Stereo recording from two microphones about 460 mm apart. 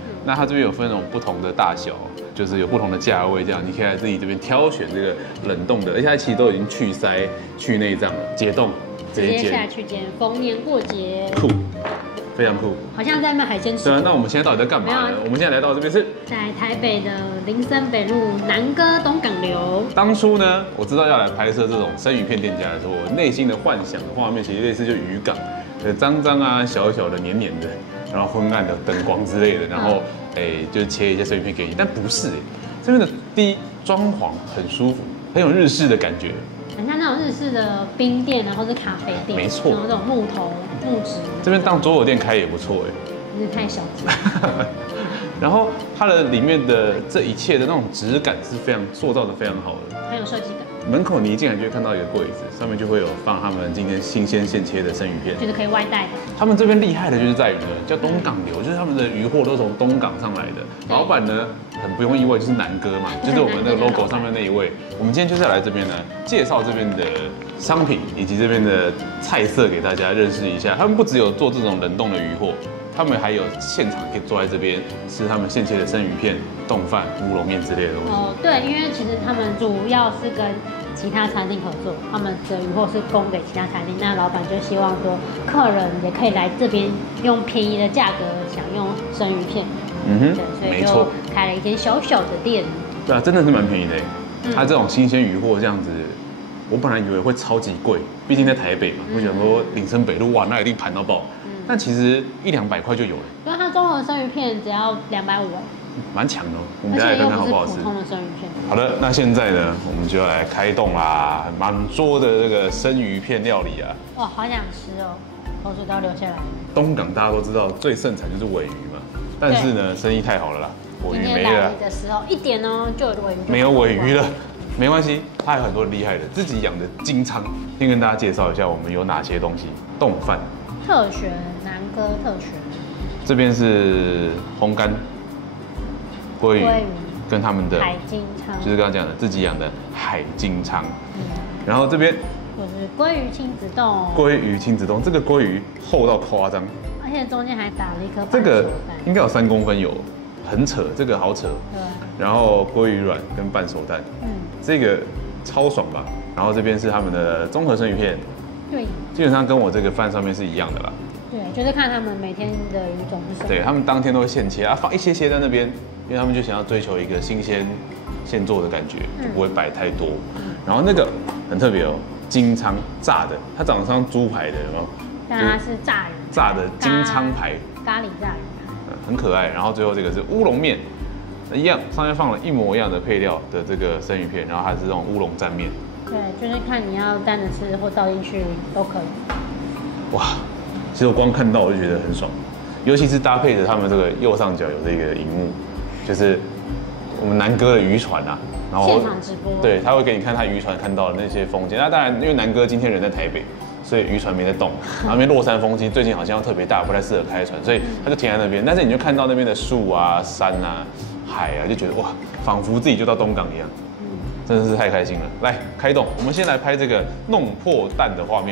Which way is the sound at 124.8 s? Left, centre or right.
Right.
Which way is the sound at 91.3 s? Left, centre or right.
Centre.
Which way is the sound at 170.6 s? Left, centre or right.
Right.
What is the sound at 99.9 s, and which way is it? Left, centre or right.
Speech, right.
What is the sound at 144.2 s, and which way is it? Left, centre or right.
Speech, right.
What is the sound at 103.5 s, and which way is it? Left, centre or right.
A woman's voice, centre.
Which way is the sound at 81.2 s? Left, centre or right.
Centre.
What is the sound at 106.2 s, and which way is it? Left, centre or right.
Speech, right.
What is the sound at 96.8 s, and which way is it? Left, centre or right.
Speech, right.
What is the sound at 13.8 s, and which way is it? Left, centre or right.
Speech, right.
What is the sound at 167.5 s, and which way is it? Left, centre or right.
Speech, right.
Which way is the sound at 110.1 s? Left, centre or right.
Right.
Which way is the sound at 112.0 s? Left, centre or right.
Right.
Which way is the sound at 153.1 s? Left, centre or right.
Right.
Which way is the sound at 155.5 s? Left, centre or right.
Right.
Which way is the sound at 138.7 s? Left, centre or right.
Right.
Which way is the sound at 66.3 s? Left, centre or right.
Right.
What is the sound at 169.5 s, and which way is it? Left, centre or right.
Speech, right.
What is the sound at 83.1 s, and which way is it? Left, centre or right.
A woman's voice, centre.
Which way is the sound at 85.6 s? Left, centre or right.
Centre.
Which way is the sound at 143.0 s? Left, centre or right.
Left.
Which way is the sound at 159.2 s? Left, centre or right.
Right.